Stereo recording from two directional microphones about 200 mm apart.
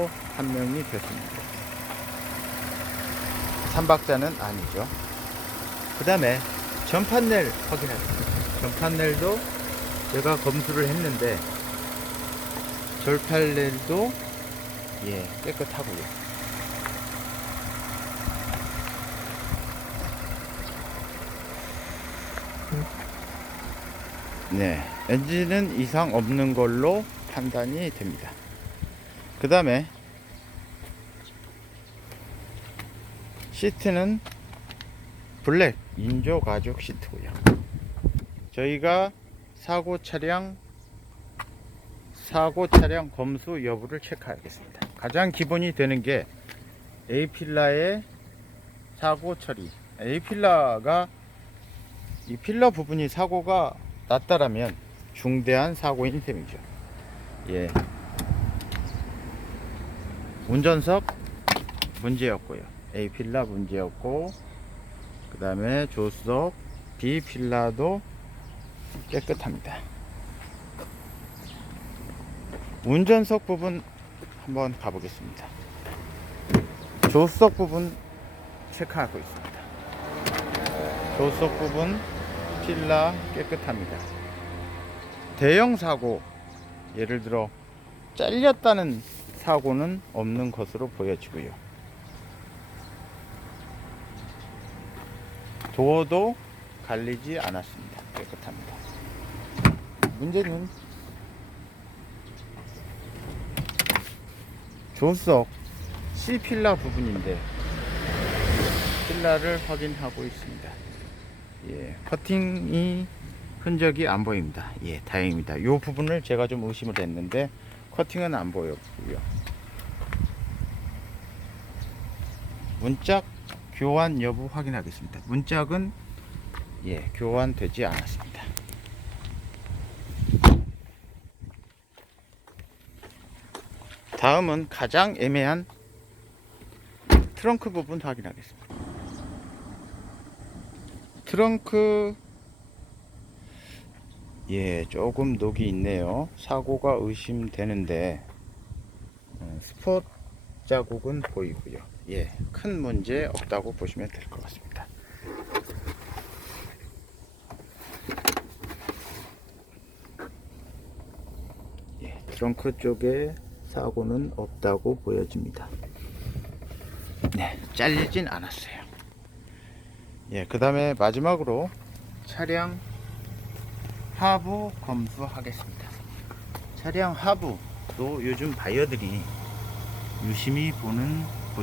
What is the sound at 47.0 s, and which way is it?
Speech, 10° left (ahead or behind).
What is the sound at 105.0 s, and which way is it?
Speech, 20° right (ahead or behind).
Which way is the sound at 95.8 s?
5° left (ahead or behind).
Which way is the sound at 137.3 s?
Centre (ahead or behind).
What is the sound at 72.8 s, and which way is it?
Speech, 5° left (ahead or behind).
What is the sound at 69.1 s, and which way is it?
Speech, centre (ahead or behind).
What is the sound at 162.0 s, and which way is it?
Speech, 5° left (ahead or behind).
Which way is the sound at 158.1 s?
30° right (ahead or behind).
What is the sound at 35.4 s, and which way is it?
Speech, centre (ahead or behind).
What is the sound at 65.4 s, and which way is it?
Speech, 10° left (ahead or behind).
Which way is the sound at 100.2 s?
20° right (ahead or behind).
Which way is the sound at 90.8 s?
Centre (ahead or behind).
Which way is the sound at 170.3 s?
Centre (ahead or behind).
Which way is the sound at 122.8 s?
Centre (ahead or behind).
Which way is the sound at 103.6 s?
40° right (ahead or behind).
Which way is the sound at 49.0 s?
5° left (ahead or behind).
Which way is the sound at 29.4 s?
Centre (ahead or behind).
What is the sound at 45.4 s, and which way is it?
Speech, 10° right (ahead or behind).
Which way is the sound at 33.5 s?
Centre (ahead or behind).